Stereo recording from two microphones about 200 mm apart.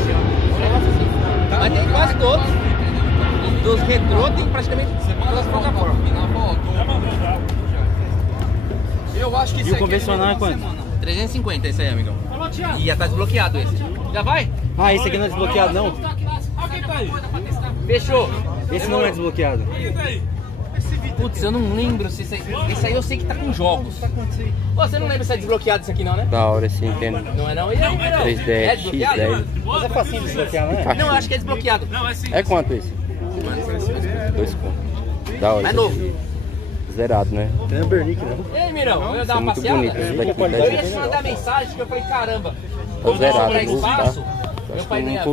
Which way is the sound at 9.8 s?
40° left (ahead or behind).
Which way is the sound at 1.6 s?
20° right (ahead or behind).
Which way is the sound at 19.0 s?
45° left (ahead or behind).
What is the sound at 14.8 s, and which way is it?
Speech, 40° left (ahead or behind).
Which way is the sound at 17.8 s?
10° left (ahead or behind).